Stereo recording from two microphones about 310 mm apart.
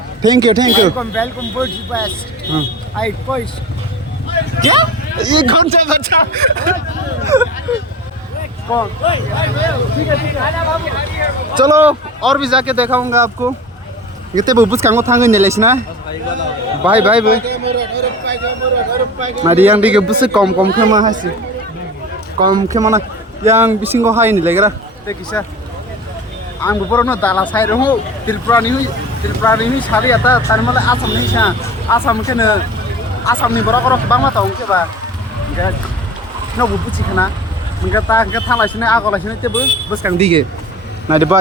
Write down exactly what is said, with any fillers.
thank you thank you welcome welcome words best हां आई boys क्या ये कौन सा बच्चा कौन ठीक है ठीक है चलो और भी जाके दिखाऊंगा आपको इतने बुबुस कांगो थांगो नेलेसना बाय बाय बाय मादि आं दिगे बुस कम कम खमा हासि कम खमाना yang bisingo hai ni legra te kisa ang borono dala sai ro tilprani hui tilprani hui sari ata tarmale asam ni sa asam kene asam ni borok borok bangma tong ke ba ga no bubuchi kana mungka ta ga thala sine agola sine te bu buskang dige na de ba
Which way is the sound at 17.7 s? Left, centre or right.
Right.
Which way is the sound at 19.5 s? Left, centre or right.
Centre.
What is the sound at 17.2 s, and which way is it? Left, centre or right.
Speech, right.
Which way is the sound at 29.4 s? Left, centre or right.
Centre.